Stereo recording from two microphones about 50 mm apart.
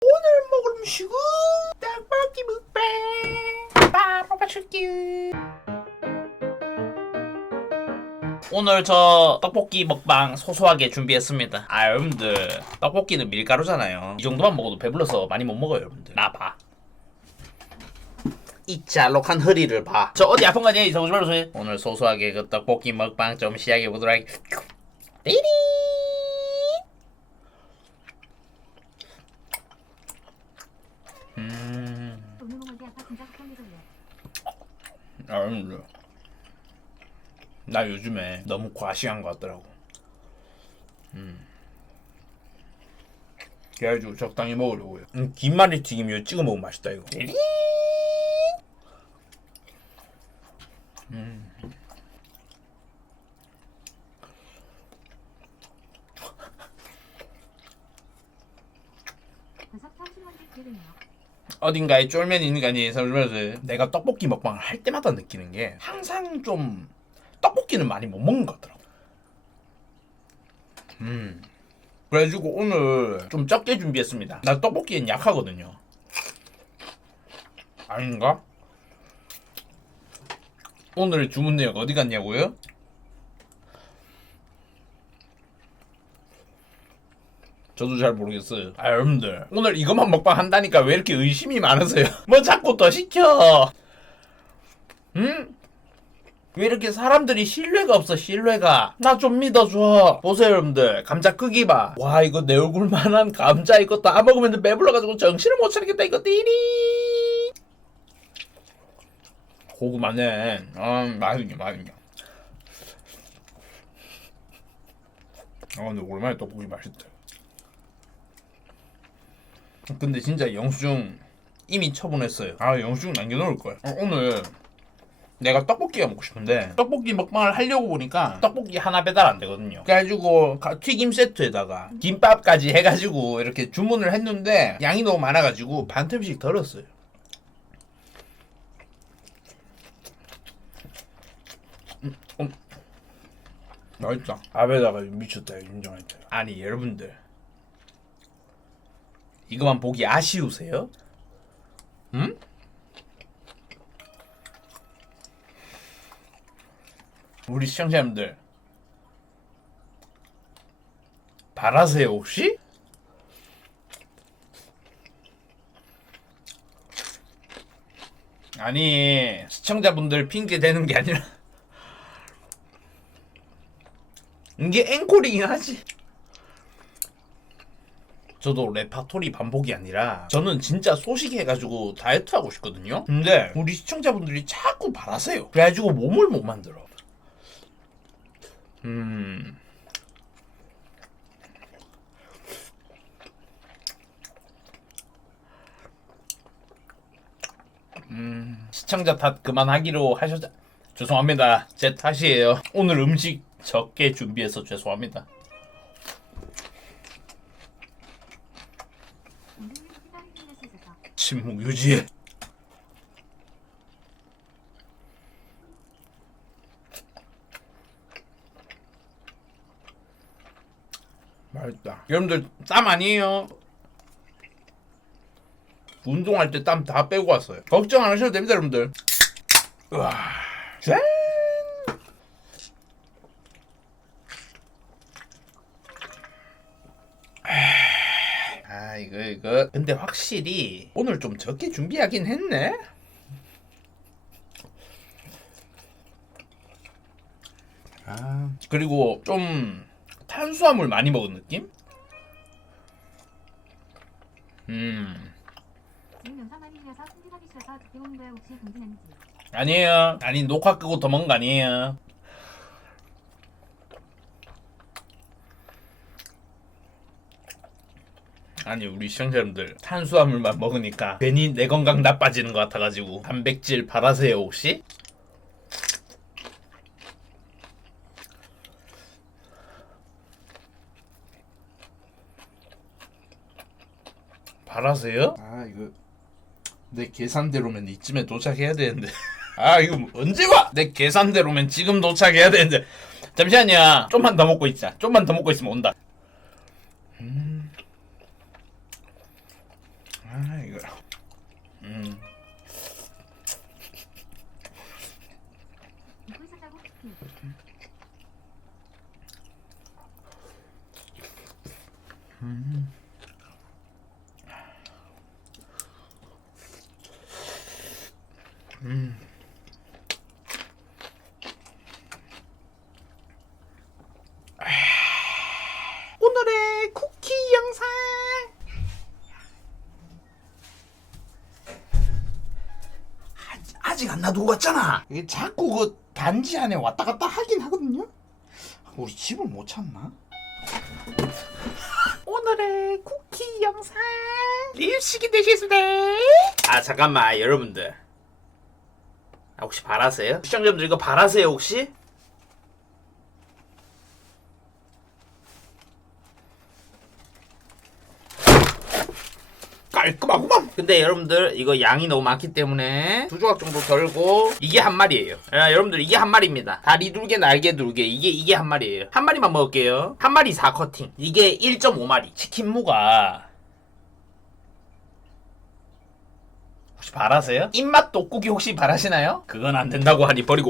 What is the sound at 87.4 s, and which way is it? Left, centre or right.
Speech, right.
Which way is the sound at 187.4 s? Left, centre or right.
Centre.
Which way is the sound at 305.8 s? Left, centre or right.
Right.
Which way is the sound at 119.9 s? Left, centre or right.
Centre.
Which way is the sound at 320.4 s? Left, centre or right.
Right.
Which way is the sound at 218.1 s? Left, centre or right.
Right.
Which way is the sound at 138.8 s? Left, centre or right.
Centre.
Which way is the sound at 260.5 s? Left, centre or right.
Right.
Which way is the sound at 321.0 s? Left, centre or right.
Centre.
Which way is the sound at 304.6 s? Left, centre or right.
Centre.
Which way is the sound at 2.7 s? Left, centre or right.
Centre.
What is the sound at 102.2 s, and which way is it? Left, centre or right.
Speech, right.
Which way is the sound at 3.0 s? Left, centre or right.
Right.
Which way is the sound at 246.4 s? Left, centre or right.
Right.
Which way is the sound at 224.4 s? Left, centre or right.
Centre.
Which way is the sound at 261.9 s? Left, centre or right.
Right.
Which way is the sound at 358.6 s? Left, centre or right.
Right.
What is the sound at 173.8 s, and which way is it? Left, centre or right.
Chewing, centre.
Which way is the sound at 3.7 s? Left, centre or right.
Centre.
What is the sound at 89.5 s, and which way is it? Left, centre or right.
Speech, right.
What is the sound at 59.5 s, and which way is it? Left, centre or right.
Speech, right.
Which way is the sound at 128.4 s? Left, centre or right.
Right.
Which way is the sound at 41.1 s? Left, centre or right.
Centre.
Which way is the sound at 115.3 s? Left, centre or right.
Right.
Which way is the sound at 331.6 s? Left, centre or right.
Centre.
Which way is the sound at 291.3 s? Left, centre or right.
Centre.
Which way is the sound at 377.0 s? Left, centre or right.
Right.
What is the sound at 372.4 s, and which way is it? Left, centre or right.
Speech, right.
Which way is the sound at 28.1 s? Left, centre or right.
Centre.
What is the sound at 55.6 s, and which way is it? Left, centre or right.
Chewing, right.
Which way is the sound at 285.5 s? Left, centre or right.
Centre.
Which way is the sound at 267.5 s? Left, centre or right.
Right.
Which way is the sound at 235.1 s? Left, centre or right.
Centre.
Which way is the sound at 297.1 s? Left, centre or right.
Right.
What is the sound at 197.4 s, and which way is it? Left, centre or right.
Chewing, centre.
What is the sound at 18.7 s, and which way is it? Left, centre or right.
Speech, centre.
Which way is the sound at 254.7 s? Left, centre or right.
Centre.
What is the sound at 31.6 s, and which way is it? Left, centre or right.
Sheep, centre.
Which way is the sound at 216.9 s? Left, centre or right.
Right.